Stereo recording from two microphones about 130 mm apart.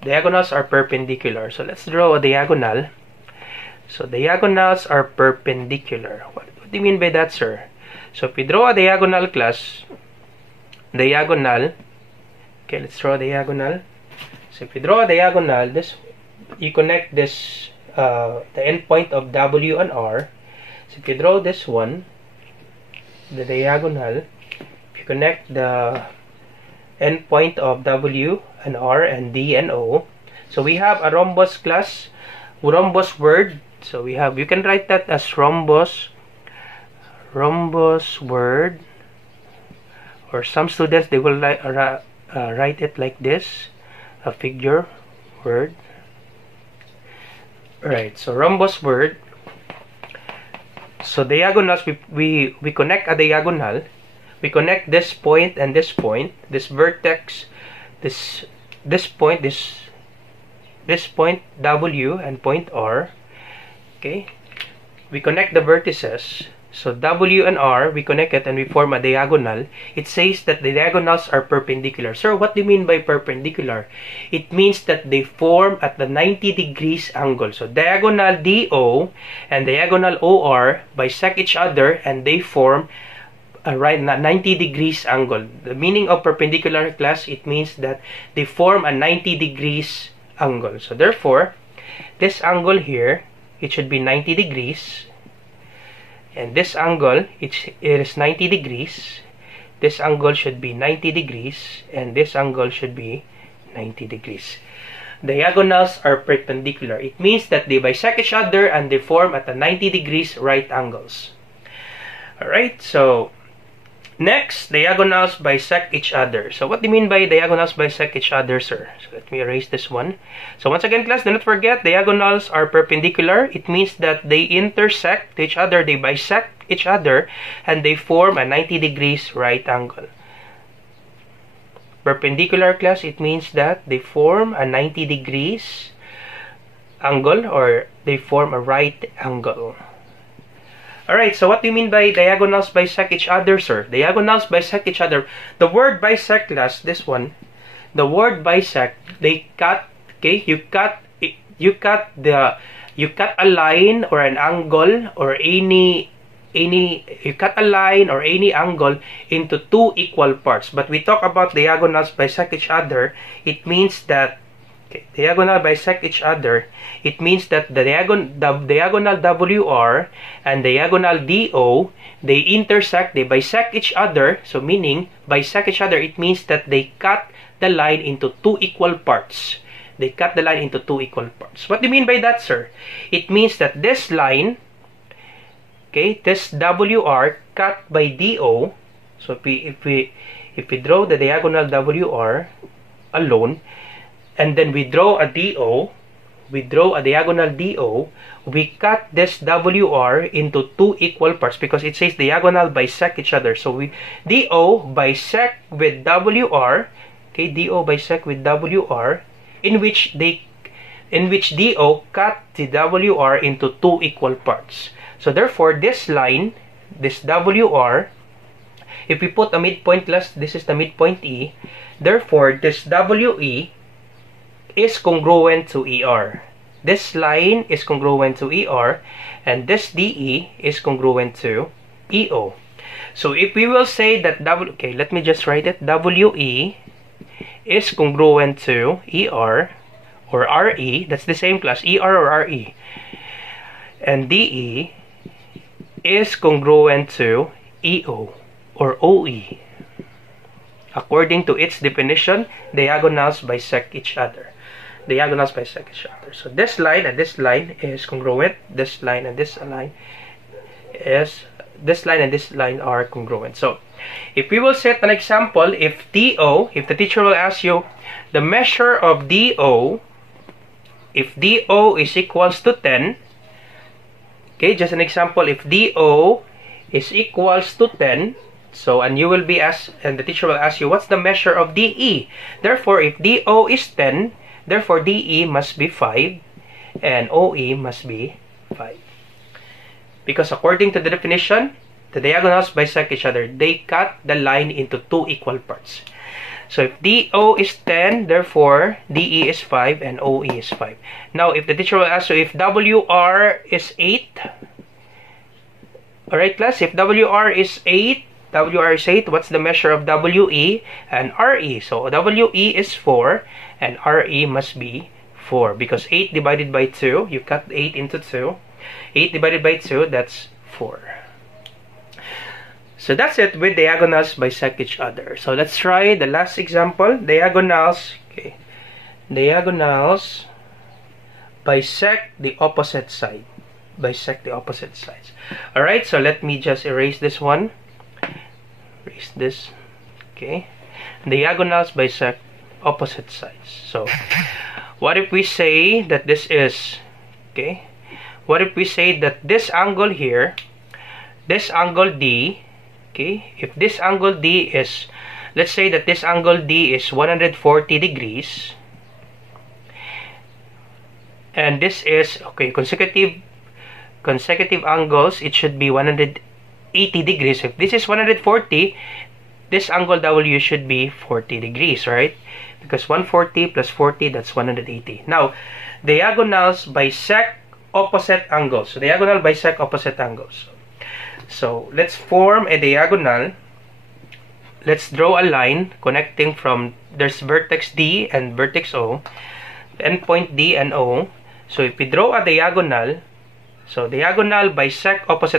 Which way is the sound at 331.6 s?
35° left (ahead or behind).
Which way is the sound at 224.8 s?
20° right (ahead or behind).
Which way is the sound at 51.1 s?
15° left (ahead or behind).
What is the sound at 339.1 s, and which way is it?
Speech, 5° right (ahead or behind).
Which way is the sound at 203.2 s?
20° right (ahead or behind).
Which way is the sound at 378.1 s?
20° left (ahead or behind).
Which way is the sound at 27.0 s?
30° right (ahead or behind).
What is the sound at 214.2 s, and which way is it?
Speech, 5° left (ahead or behind).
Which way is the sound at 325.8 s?
10° left (ahead or behind).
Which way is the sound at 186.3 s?
10° right (ahead or behind).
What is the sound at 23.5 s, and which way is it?
Speech, 25° right (ahead or behind).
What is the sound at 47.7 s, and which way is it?
Speech, 5° left (ahead or behind).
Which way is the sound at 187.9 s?
25° right (ahead or behind).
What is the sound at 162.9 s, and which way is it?
Speech, 20° left (ahead or behind).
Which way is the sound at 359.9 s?
Centre (ahead or behind).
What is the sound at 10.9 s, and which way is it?
Speech, 5° left (ahead or behind).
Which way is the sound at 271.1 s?
Centre (ahead or behind).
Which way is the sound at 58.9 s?
10° right (ahead or behind).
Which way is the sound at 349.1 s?
Centre (ahead or behind).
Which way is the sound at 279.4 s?
5° right (ahead or behind).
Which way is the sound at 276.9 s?
30° right (ahead or behind).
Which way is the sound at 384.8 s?
Centre (ahead or behind).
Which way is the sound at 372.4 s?
10° left (ahead or behind).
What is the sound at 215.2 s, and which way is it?
Speech, 20° right (ahead or behind).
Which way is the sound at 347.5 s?
Centre (ahead or behind).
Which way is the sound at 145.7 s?
20° left (ahead or behind).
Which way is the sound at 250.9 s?
10° left (ahead or behind).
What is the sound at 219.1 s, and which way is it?
Speech, 20° right (ahead or behind).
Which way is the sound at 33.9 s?
Centre (ahead or behind).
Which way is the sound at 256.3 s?
10° right (ahead or behind).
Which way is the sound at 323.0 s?
10° left (ahead or behind).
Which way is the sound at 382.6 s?
Centre (ahead or behind).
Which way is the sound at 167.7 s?
10° right (ahead or behind).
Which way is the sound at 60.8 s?
10° right (ahead or behind).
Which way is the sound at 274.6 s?
Centre (ahead or behind).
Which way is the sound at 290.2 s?
Centre (ahead or behind).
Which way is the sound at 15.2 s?
30° right (ahead or behind).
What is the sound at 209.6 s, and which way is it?
Speech, 25° right (ahead or behind).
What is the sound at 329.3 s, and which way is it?
Speech, 35° left (ahead or behind).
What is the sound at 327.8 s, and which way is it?
Speech, centre (ahead or behind).